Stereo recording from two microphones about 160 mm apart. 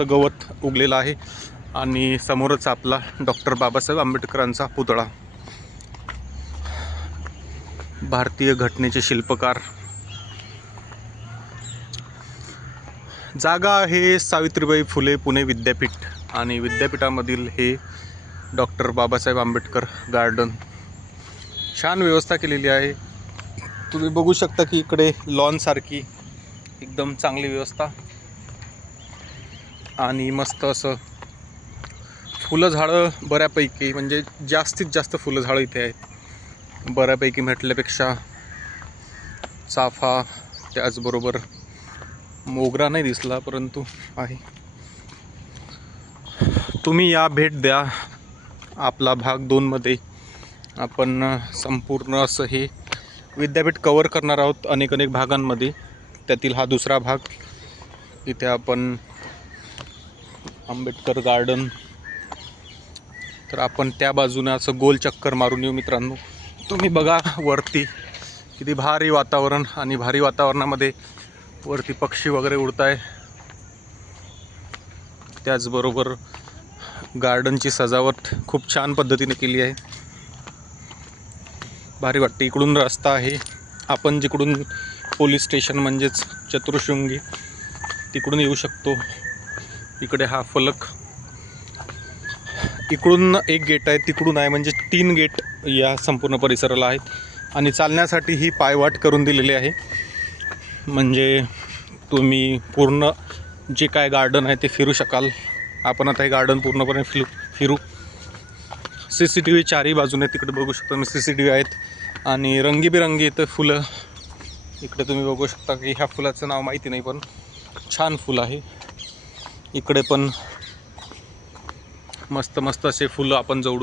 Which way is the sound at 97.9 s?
20° right (ahead or behind).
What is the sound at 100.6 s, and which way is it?
Speech, 45° right (ahead or behind).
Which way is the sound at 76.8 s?
25° right (ahead or behind).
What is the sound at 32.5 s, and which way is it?
Speech, 25° right (ahead or behind).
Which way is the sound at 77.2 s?
20° right (ahead or behind).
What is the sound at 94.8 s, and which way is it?
Speech, 40° right (ahead or behind).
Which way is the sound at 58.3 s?
20° right (ahead or behind).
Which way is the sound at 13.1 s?
15° right (ahead or behind).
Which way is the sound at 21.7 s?
20° right (ahead or behind).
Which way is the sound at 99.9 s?
45° right (ahead or behind).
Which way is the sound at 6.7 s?
25° right (ahead or behind).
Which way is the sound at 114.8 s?
20° right (ahead or behind).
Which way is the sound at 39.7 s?
20° right (ahead or behind).